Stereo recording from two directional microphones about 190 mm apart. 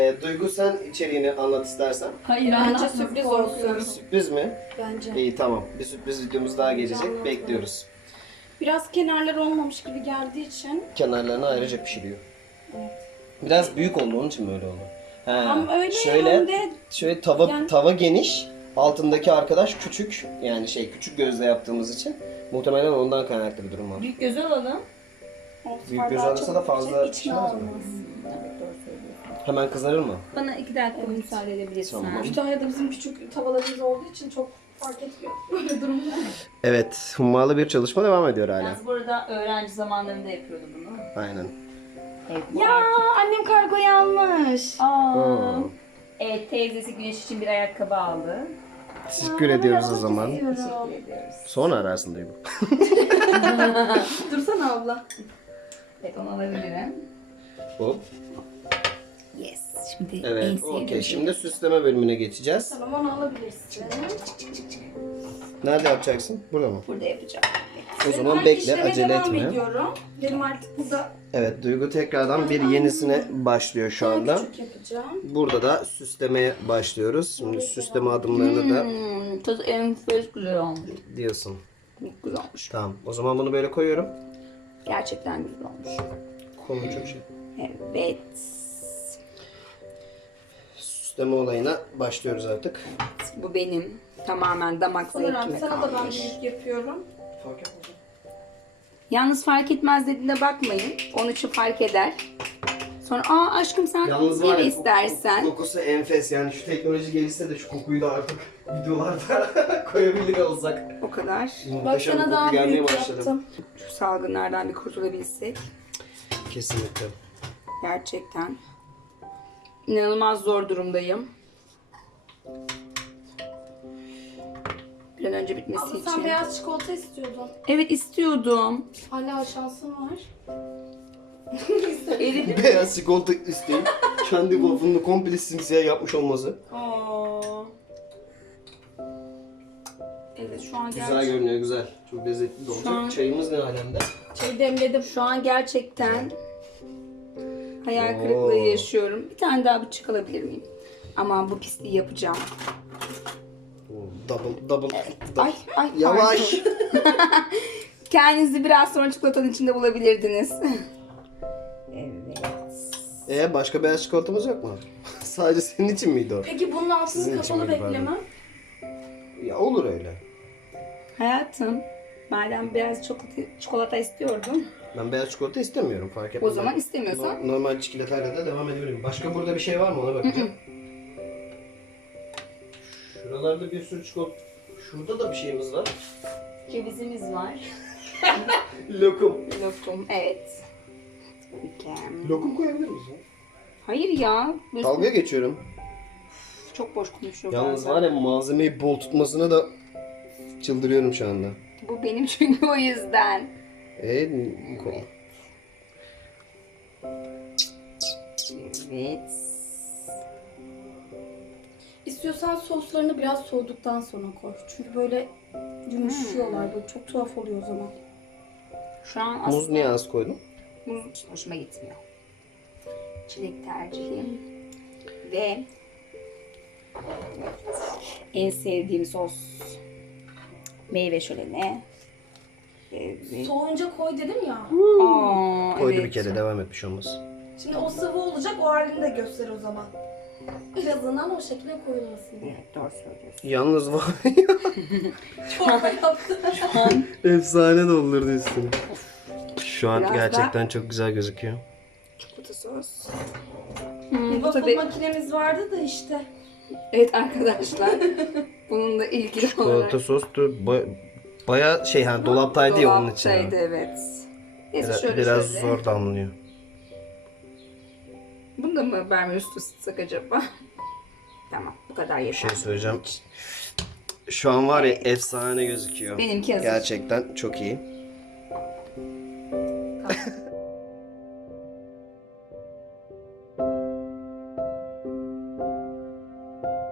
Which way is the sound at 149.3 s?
35° left (ahead or behind).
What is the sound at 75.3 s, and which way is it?
Speech, 20° left (ahead or behind).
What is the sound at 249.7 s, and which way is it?
Speech, 5° left (ahead or behind).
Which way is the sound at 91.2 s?
30° left (ahead or behind).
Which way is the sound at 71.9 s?
15° right (ahead or behind).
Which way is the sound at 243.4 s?
10° left (ahead or behind).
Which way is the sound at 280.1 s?
5° left (ahead or behind).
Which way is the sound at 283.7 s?
Centre (ahead or behind).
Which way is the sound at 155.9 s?
20° left (ahead or behind).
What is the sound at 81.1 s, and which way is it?
Speech, 10° left (ahead or behind).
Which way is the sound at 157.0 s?
45° left (ahead or behind).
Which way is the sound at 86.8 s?
20° left (ahead or behind).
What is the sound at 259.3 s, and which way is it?
Speech, 10° left (ahead or behind).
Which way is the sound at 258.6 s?
45° left (ahead or behind).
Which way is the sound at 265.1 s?
10° left (ahead or behind).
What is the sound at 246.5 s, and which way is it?
Speech, 35° left (ahead or behind).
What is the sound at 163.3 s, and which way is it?
Speech, 20° left (ahead or behind).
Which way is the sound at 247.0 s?
15° left (ahead or behind).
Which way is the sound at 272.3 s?
10° left (ahead or behind).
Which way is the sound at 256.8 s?
40° left (ahead or behind).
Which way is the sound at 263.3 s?
50° left (ahead or behind).